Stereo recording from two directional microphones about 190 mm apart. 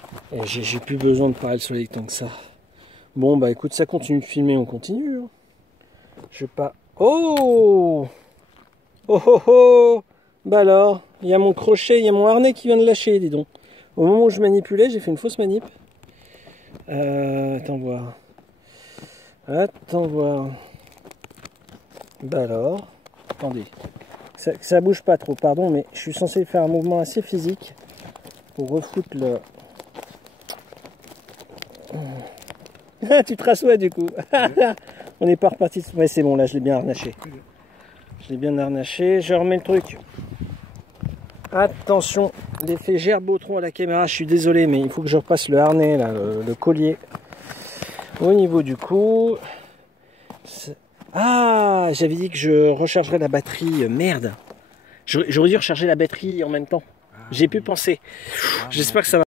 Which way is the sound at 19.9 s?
25° right (ahead or behind).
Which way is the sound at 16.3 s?
40° right (ahead or behind).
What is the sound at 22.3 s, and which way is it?
Speech, 15° right (ahead or behind).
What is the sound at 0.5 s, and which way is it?
Speech, 35° right (ahead or behind).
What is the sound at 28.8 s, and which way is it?
Speech, 20° right (ahead or behind).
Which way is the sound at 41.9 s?
30° left (ahead or behind).